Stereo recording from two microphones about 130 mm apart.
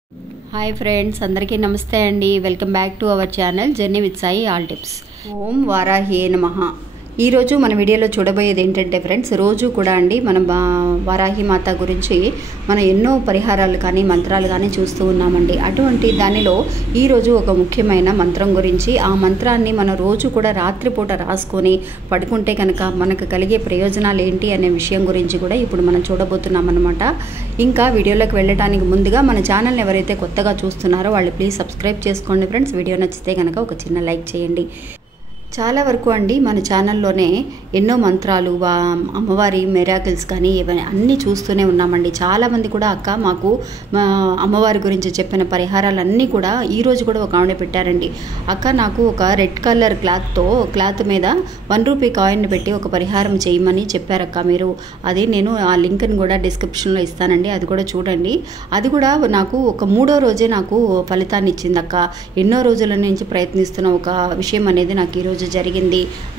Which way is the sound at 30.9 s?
30° right (ahead or behind).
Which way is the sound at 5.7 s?
20° right (ahead or behind).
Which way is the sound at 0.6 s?
25° right (ahead or behind).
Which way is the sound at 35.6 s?
25° right (ahead or behind).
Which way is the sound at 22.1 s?
15° right (ahead or behind).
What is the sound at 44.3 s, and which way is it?
A woman's voice, 30° right (ahead or behind).